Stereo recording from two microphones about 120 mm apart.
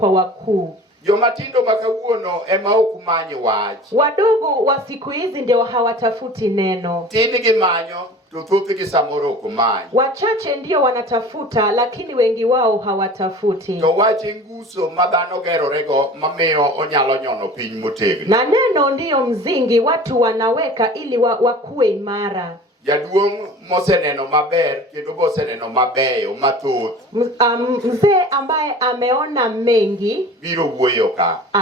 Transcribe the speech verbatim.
kwa wakuu. Jomatindo makawuono ema okumanyo wach. Wadogo wa siku hizi ndio hawatafuti neno. Tini gimanyo to thoth gi samoro okumanyo. Wachache ndio wanatafuta lakini wengi wao hawatafuti. To wach nguso madhano gerorego mamiyo onyalo nyono piny motegno. Na neno ndio mzingi watu wanaweka ili wa, wakue imara. Jaduong moseneno maber kendo boseneno mabeyo mathoth. Um, mzee ambaye ameona mengi biro wuoyo ka.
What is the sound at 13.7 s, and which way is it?
Speech, 25° right (ahead or behind).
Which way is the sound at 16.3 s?
40° right (ahead or behind).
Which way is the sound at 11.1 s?
30° right (ahead or behind).